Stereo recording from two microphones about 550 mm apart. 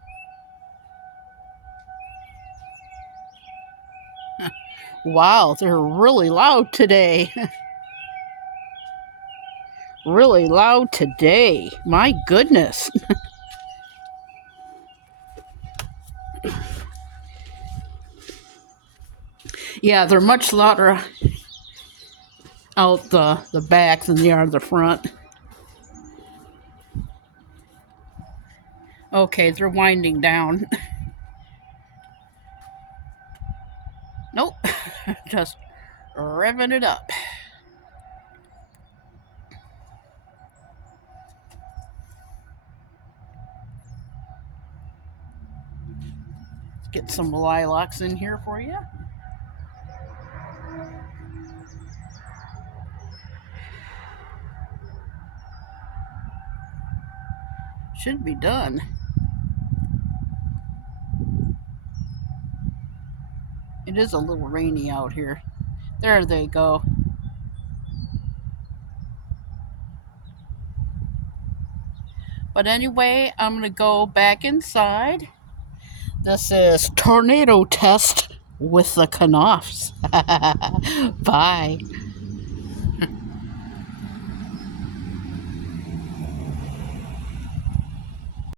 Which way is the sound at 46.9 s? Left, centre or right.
Left.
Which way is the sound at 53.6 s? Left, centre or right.
Left.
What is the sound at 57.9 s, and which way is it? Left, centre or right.
Speech, left.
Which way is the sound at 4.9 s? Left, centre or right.
Left.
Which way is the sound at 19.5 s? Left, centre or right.
Left.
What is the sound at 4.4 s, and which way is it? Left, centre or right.
Bird, left.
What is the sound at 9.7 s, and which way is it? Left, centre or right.
Speech, left.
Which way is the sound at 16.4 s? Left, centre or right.
Left.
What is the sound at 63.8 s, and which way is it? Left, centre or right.
Speech, left.